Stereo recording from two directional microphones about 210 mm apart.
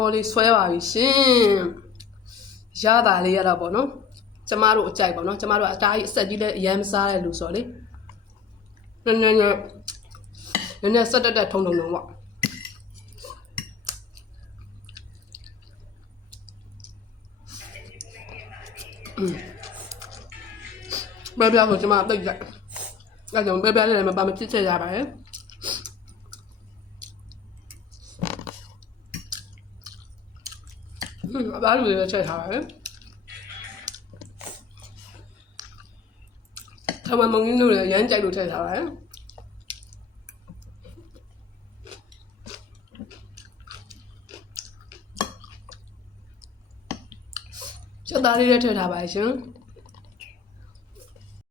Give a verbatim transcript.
ပေါ်လေးဆွဲပါပြီရှင်ရတာလေးရတော့ပေါ့နော်ကျမတို့အကြိုက်ပေါ့နော်ကျမတို့အတားကြီးအဆက်ကြီးလည်းအရမ်းမစားတဲ့လူဆိုလေနည်းနည်းနည်းနည်းနည်းဆက်တက်တက်ထုံထုံထုံပေါ့อืมဘယ်ပြားဆိုကျမတိတ်ကြအဲ့ကြောင့်ဘယ်ပြားလည်းမပါမဖြစ်ချက်ရပါရဲ့အသားလူတွေချက်ထားပါရဲ့ထမမုံကြီးတို့လည်းရမ်းကြိုက်လို့ထည့်ထားပါရဲ့ချက်သားလေးလည်းထည့်ထားပါရှင်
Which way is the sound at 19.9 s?
15° right (ahead or behind).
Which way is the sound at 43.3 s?
20° right (ahead or behind).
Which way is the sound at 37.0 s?
20° right (ahead or behind).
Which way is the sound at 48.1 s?
20° right (ahead or behind).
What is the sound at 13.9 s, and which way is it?
Scissors, 15° right (ahead or behind).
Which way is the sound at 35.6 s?
15° right (ahead or behind).